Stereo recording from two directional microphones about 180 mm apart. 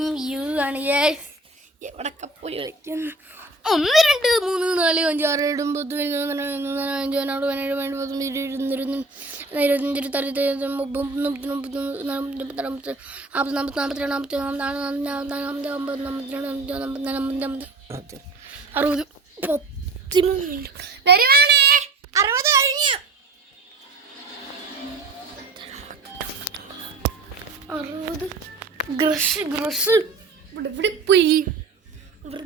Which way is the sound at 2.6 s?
15° right (ahead or behind).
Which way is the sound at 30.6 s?
85° right.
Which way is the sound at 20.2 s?
50° right (ahead or behind).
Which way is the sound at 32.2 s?
45° right (ahead or behind).